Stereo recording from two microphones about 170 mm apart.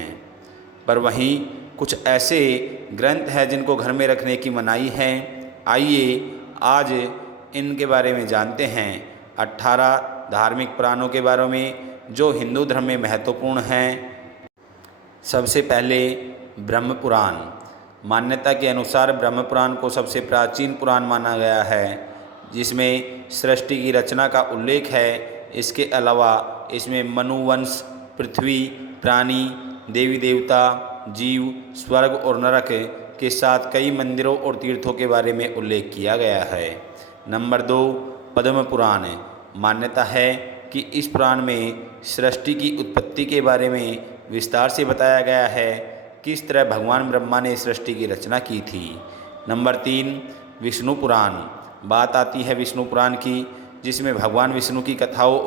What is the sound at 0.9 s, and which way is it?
A man's voice, 45° right (ahead or behind).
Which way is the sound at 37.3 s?
40° right (ahead or behind).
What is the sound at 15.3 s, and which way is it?
Speech, 40° right (ahead or behind).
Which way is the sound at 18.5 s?
40° right (ahead or behind).